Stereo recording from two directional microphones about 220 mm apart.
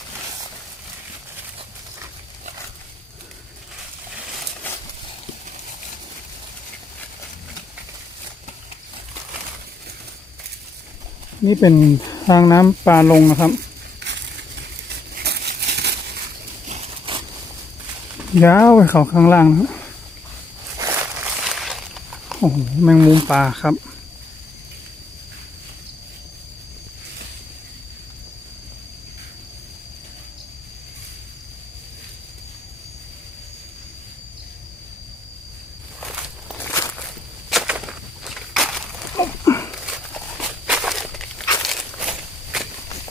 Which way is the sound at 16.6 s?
25° right (ahead or behind).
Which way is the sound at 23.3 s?
Centre (ahead or behind).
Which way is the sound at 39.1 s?
15° left (ahead or behind).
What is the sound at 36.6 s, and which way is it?
Walk, 10° left (ahead or behind).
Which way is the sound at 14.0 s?
50° right (ahead or behind).